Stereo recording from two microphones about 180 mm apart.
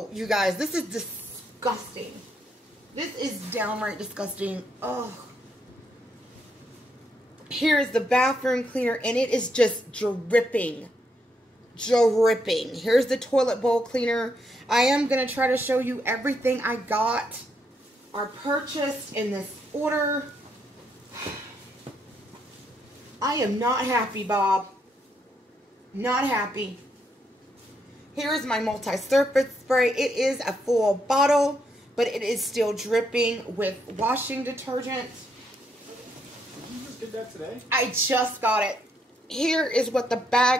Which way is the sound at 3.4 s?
10° right (ahead or behind).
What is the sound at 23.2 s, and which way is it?
A woman's voice, 20° right (ahead or behind).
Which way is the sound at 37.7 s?
10° right (ahead or behind).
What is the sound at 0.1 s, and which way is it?
A woman's voice, centre (ahead or behind).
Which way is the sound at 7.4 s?
Centre (ahead or behind).